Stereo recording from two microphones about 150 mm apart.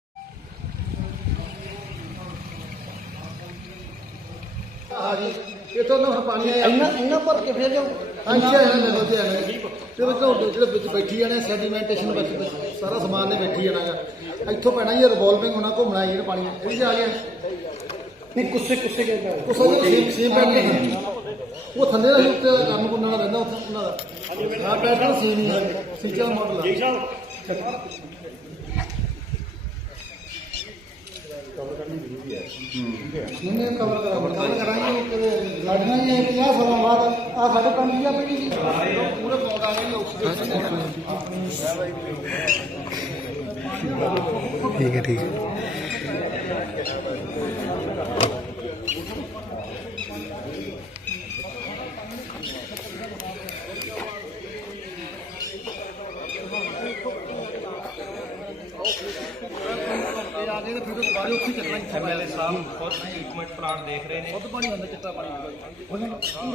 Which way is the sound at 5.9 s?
25° right (ahead or behind).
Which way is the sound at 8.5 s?
30° right (ahead or behind).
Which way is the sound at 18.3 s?
40° right (ahead or behind).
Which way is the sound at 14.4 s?
20° right (ahead or behind).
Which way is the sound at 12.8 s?
20° right (ahead or behind).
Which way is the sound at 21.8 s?
25° right (ahead or behind).